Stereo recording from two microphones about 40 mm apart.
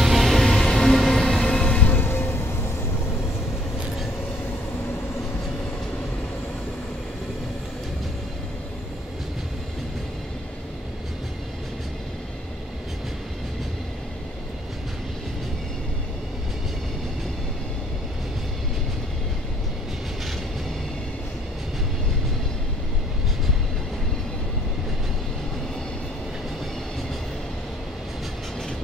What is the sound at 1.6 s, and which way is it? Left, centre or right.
Music, left.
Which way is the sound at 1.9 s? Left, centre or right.
Left.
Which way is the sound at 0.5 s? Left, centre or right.
Centre.